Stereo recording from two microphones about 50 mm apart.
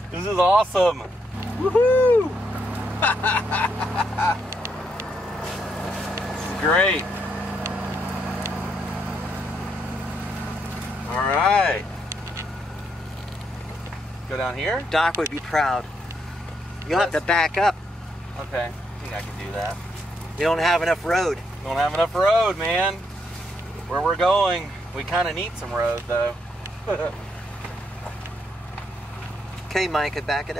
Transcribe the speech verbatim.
This is awesome. Woohoo! This is great. All right. Go down here? Doc would be proud. You'll That's... have to back up. Okay, I think I can do that. You don't have enough road. Don't have enough road, man. Where we're going, we kind of need some road, though. Okay, Micah, back it up.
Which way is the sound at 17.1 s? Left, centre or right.
Centre.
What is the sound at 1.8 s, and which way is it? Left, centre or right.
Vehicle, left.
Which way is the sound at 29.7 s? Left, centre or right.
Centre.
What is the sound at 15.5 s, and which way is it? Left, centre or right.
Speech, centre.